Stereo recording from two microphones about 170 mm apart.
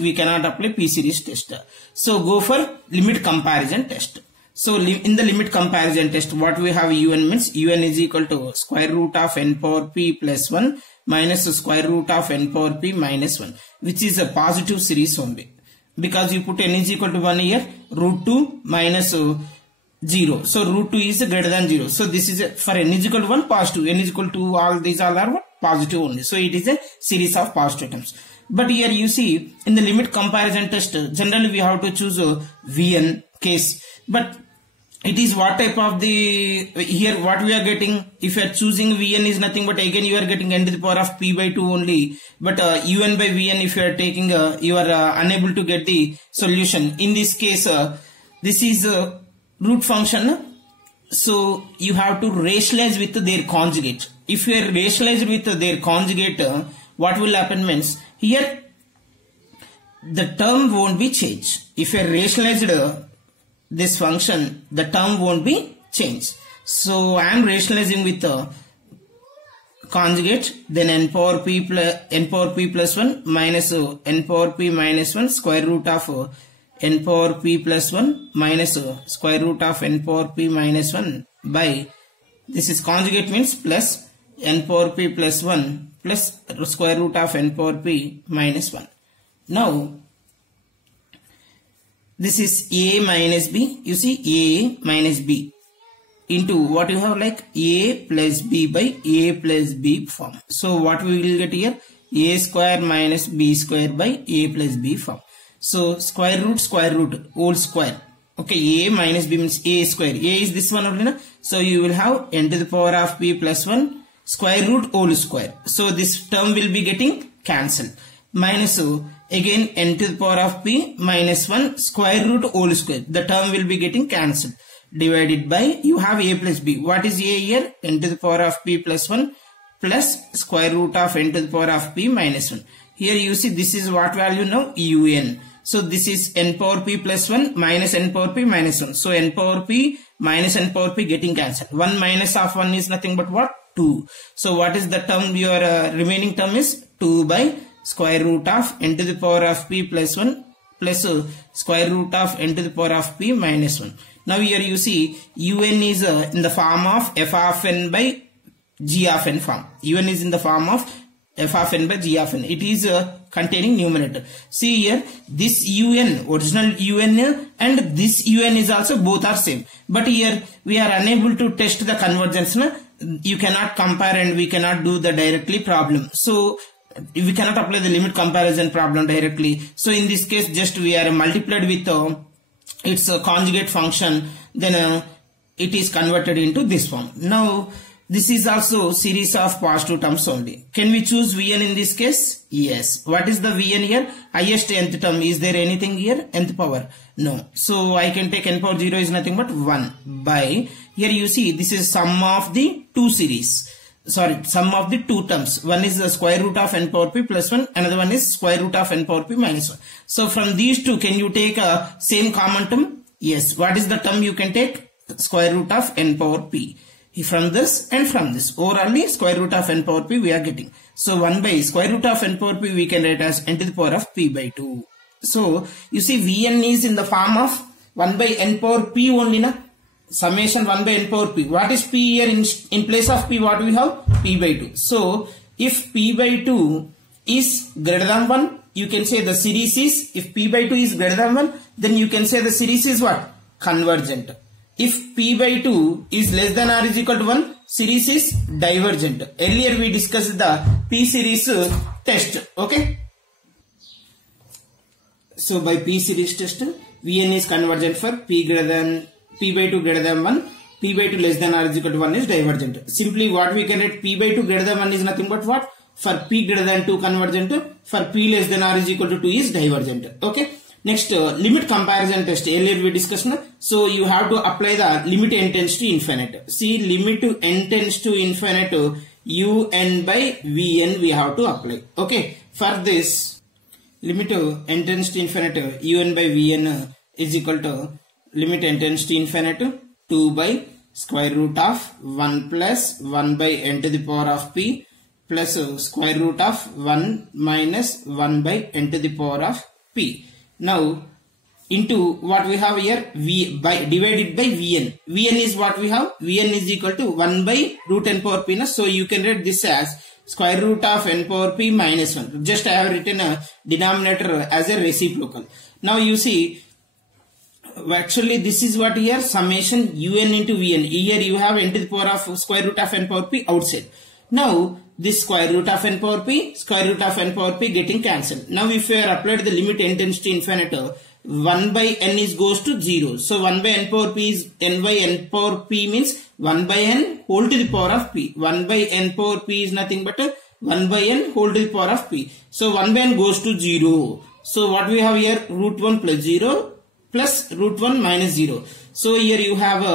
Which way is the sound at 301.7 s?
30° left (ahead or behind).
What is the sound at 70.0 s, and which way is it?
Speech, 50° left (ahead or behind).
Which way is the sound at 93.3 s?
50° left (ahead or behind).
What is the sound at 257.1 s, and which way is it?
Speech, 35° left (ahead or behind).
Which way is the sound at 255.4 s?
35° left (ahead or behind).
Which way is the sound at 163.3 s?
45° left (ahead or behind).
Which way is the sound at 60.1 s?
50° left (ahead or behind).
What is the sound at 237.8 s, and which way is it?
Speech, 35° left (ahead or behind).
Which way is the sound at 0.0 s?
40° left (ahead or behind).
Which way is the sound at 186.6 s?
50° left (ahead or behind).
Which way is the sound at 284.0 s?
30° left (ahead or behind).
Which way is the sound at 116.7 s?
50° left (ahead or behind).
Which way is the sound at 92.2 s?
50° left (ahead or behind).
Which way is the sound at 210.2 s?
50° left (ahead or behind).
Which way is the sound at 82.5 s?
50° left (ahead or behind).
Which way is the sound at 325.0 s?
35° left (ahead or behind).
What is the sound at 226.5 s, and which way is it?
Speech, 30° left (ahead or behind).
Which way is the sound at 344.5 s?
35° left (ahead or behind).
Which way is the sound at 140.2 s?
55° left (ahead or behind).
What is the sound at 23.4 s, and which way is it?
Speech, 40° left (ahead or behind).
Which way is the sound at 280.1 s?
35° left (ahead or behind).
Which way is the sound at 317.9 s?
35° left (ahead or behind).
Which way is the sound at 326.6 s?
30° left (ahead or behind).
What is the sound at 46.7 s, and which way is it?
Speech, 45° left (ahead or behind).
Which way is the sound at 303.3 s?
30° left (ahead or behind).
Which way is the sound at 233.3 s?
30° left (ahead or behind).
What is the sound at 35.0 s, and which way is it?
Speech, 50° left (ahead or behind).